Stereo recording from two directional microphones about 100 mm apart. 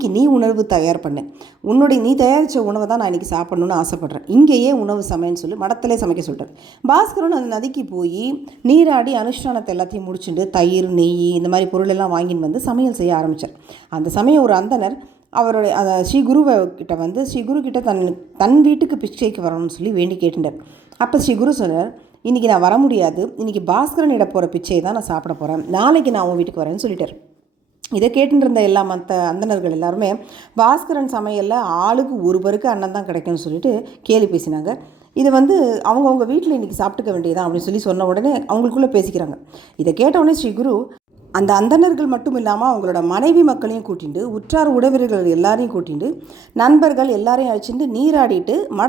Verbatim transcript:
நீ உணவு தயார் பண்ண, உன்னுடைய நீ தயாரித்த உணவை தான் நான் இன்றைக்கி சாப்பிட்ணுன்னு ஆசைப்பட்றேன், இங்கேயே உணவு சமையன்னு சொல்லி மடத்திலே சமைக்க சொல்லிட்டார். பாஸ்கரன் அந்த நதிக்கு போய் நீராடி அனுஷ்டானத்தை எல்லாத்தையும் முடிச்சுட்டு தயிர் நெய் இந்த மாதிரி பொருளெல்லாம் வாங்கின்னு வந்து சமையல் செய்ய ஆரம்பித்தார். அந்த சமயம் ஒரு அந்தனர் அவருடைய அதை ஸ்ரீ குருவை கிட்ட வந்து ஸ்ரீ குரு கிட்ட தன் தன் வீட்டுக்கு பிச்சைக்கு வரணும்னு சொல்லி வேண்டி கேட்டுட்டார். அப்போ ஸ்ரீ குரு சொன்னார், இன்றைக்கி நான் வர முடியாது, இன்றைக்கி பாஸ்கரன் இட போகிற பிச்சையை தான் நான் சாப்பிட போகிறேன், நாளைக்கு நான் உன் வீட்டுக்கு வரேன்னு சொல்லிட்டார். இதை கேட்டுருந்த எல்லா மற்ற அந்தனர்கள் எல்லாருமே பாஸ்கரன் சமையலில் ஆளுக்கு ஒரு பருக்கு அன்னம் தான் கிடைக்கும்னு சொல்லிட்டு கேலி பேசினாங்க. இது வந்து அவங்கவுங்க வீட்டில் இன்றைக்கி சாப்பிட்டுக்க வேண்டியதான் அப்படின்னு சொல்லி சொன்ன உடனே அவங்களுக்குள்ளே பேசிக்கிறாங்க. இதை கேட்டவுடனே ஸ்ரீ குரு அந்த அந்தணர்கள் மட்டும் இல்லாமல் அவங்களோட மனைவி மக்களையும் கூட்டிகிட்டு உற்றார் உறவினர்கள் எல்லாரையும் கூட்டிகிட்டு நண்பர்கள் எல்லாரையும் அழைச்சிட்டு நீராடிட்டு மட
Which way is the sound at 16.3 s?
50° right (ahead or behind).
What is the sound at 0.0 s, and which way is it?
A woman's voice, 35° right (ahead or behind).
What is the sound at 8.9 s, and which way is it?
A woman's voice, 50° right (ahead or behind).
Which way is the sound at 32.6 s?
50° right (ahead or behind).